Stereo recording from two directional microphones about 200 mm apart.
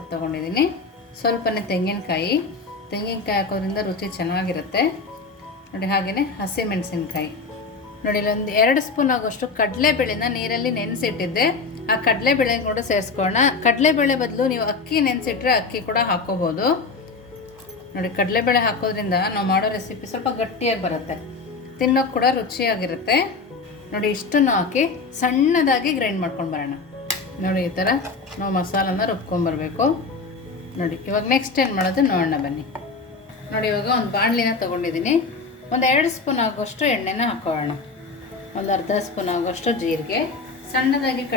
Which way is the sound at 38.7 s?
35° left (ahead or behind).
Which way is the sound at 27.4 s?
45° left (ahead or behind).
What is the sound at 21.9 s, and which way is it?
A woman's voice, 50° left (ahead or behind).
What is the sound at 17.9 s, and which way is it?
A woman's voice, 45° left (ahead or behind).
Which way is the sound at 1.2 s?
50° left (ahead or behind).